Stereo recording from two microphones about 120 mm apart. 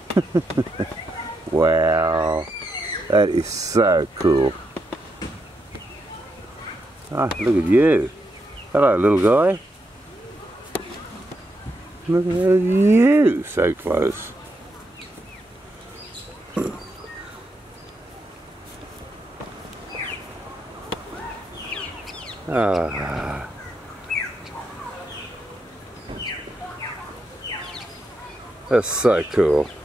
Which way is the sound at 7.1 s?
30° right (ahead or behind).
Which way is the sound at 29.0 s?
10° right (ahead or behind).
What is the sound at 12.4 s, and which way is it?
Speech, 20° right (ahead or behind).